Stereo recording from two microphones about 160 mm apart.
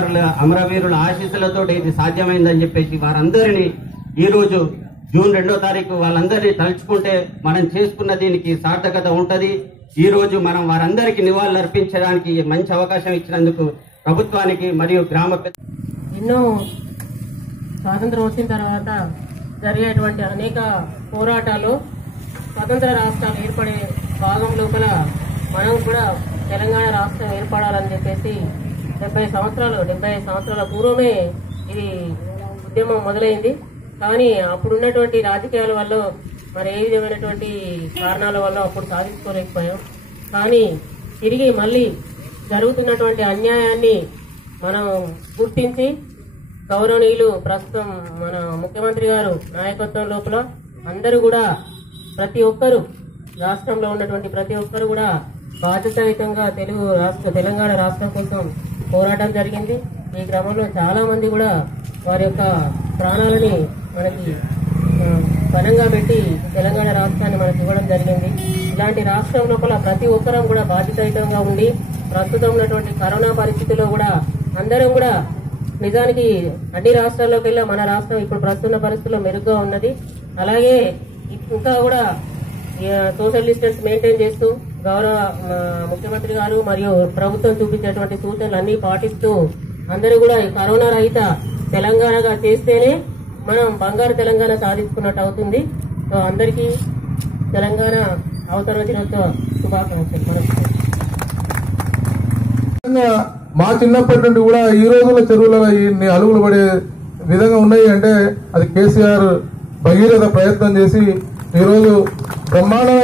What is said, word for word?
అమరవీరుల ఆశీస్సులతో ఇది సాధ్యమైందని చెప్పేసి వారందరినీ ఈ రోజు జూన్ రెండో తారీఖు వాళ్ళందరినీ తలుచుకుంటే మనం చేసుకున్న దీనికి సార్థకత ఉంటది. ఈ రోజు మనం వారందరికీ నివాళులు అర్పించడానికి మంచి అవకాశం ఇచ్చినందుకు ప్రభుత్వానికి మరియు గ్రామ ఎన్నో స్వాతంత్రం వచ్చిన తర్వాత జరిగేటువంటి అనేక పోరాటాలు స్వతంత్ర రాష్ట్రాలు ఏర్పడే భాగం లోపల మనం కూడా తెలంగాణ రాష్ట్రం ఏర్పడాలని చెప్పేసి డెబ్బై సంవత్సరాలు డెబ్బై సంవత్సరాల పూర్వమే ఇది ఉద్యమం మొదలైంది. కానీ అప్పుడున్నటువంటి రాజకీయాల వల్ల మరి ఏ విధమైనటువంటి కారణాల వల్ల అప్పుడు సాధించుకోలేకపోయాం. కానీ తిరిగి మళ్ళీ జరుగుతున్నటువంటి అన్యాయాన్ని మనం గుర్తించి గౌరవనీయులు ప్రస్తుతం మన ముఖ్యమంత్రి గారు నాయకత్వం లోపల అందరూ కూడా ప్రతి ఒక్కరూ రాష్ట్రంలో ఉన్నటువంటి ప్రతి ఒక్కరు కూడా బాధ్యతాయుతంగా తెలుగు రాష్ట్ర తెలంగాణ రాష్ట్రం కోసం పోరాటం జరిగింది. ఈ క్రమంలో చాలా మంది కూడా వారి యొక్క ప్రాణాలని మనకి పనంగా పెట్టి తెలంగాణ రాష్ట్రాన్ని మనకి ఇవ్వడం జరిగింది. ఇలాంటి రాష్ట్రం లోపల ప్రతి ఒక్కరం కూడా బాధ్యతాయుతంగా ఉండి ప్రస్తుతం ఉన్నటువంటి కరోనా పరిస్థితుల్లో కూడా అందరం కూడా నిజానికి అన్ని రాష్ట్రాల్లోకి వెళ్ళి మన రాష్ట్రం ఇప్పుడు ప్రస్తుత పరిస్థితుల్లో మెరుగ్గా ఉన్నది. అలాగే ఇంకా కూడా సోషల్ డిస్టెన్స్ మెయింటైన్ చేస్తూ గౌరవ ముఖ్యమంత్రి గారు మరియు ప్రభుత్వం చూపించేటువంటి సూచనలు అన్ని పాటిస్తూ అందరూ కూడా ఈ కరోనా రహిత తెలంగాణగా చేస్తేనే మనం బంగారు తెలంగాణ సాధించుకున్నట్టు అవుతుంది. సో అందరికీ తెలంగాణ అవతరణ దినోత్సవ శుభాకాంక్షలు. మా చిన్నప్పటి నుండి కూడా ఈ రోజుల చెరువులలో ఇన్ని అలుగులు పడే విధంగా ఉన్నాయి అంటే అది కేసీఆర్ భగీరథ ప్రయత్నం చేసి ఈరోజు బ్రహ్మాండ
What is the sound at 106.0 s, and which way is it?
A man's voice, centre (ahead or behind).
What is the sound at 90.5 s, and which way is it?
Speech, 50° left (ahead or behind).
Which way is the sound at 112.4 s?
5° right (ahead or behind).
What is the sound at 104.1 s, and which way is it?
A man's voice, 5° right (ahead or behind).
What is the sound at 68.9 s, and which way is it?
A woman's voice, 60° left (ahead or behind).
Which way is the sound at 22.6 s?
65° left (ahead or behind).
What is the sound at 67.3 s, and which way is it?
A man's voice, 45° left (ahead or behind).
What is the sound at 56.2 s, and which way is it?
Speech, 55° left (ahead or behind).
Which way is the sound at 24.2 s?
55° left (ahead or behind).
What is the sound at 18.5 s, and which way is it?
A man's voice, 60° left (ahead or behind).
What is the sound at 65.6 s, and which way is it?
A man's voice, 55° left (ahead or behind).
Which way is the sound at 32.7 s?
50° left (ahead or behind).